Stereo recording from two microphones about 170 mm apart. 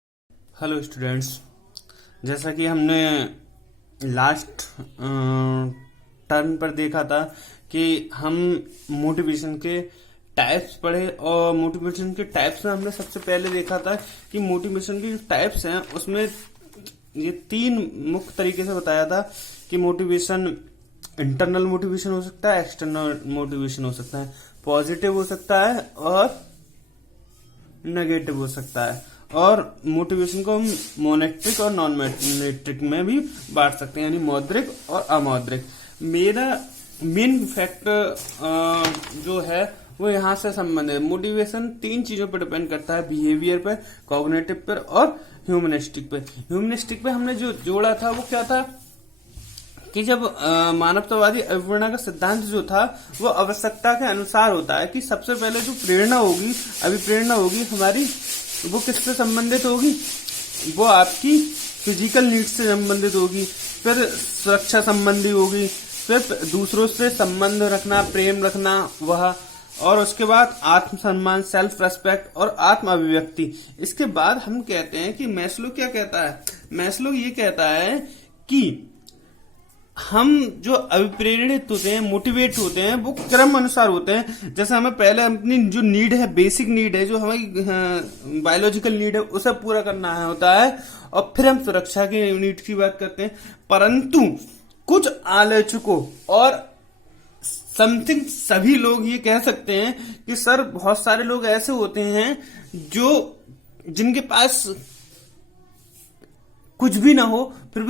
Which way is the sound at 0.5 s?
25° left (ahead or behind).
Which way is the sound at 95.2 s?
20° left (ahead or behind).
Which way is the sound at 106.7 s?
15° left (ahead or behind).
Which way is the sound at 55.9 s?
20° left (ahead or behind).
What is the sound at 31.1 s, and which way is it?
Speech, 25° left (ahead or behind).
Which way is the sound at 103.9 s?
40° left (ahead or behind).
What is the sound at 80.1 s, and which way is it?
Speech, 45° left (ahead or behind).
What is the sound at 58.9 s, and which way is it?
Speech, 25° left (ahead or behind).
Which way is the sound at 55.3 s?
35° left (ahead or behind).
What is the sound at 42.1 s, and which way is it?
Speech, 35° left (ahead or behind).